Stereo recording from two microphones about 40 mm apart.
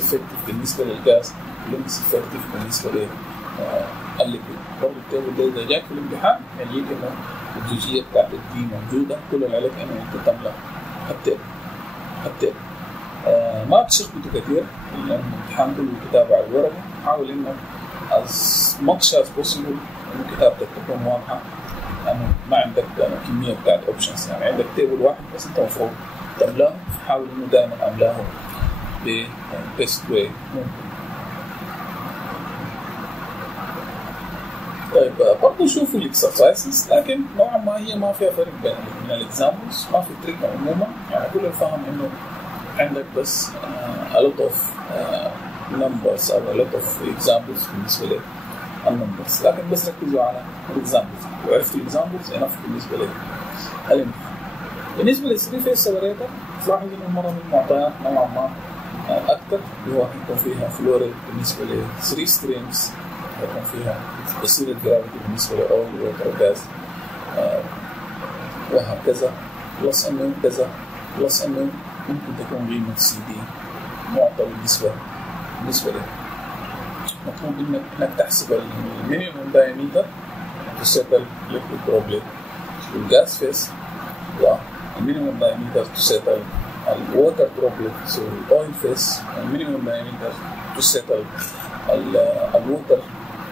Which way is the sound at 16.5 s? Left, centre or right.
Centre.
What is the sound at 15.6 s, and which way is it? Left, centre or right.
Speech, left.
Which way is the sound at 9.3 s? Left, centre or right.
Centre.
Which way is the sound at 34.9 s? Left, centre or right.
Left.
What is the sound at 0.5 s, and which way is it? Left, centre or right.
Speech, centre.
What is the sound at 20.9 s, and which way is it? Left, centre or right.
Speech, centre.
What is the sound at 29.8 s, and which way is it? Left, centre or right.
Speech, left.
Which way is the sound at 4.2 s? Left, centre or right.
Centre.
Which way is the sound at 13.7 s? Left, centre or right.
Left.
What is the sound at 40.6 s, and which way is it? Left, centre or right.
Speech, centre.